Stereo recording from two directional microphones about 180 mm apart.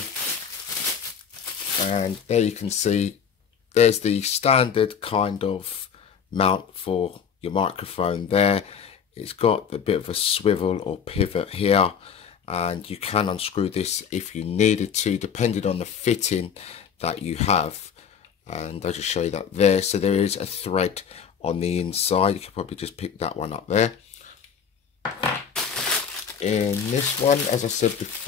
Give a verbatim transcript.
And there you can see there's the standard kind of mount for your microphone there. It's got a bit of a swivel or pivot here, and you can unscrew this if you needed to, depending on the fitting that you have. And I'll just show you that there. So there is a thread on the inside. You can probably just pick that one up there. In this one, as I said before,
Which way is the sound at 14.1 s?
40° left (ahead or behind).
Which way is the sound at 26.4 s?
35° left (ahead or behind).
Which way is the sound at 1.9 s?
40° left (ahead or behind).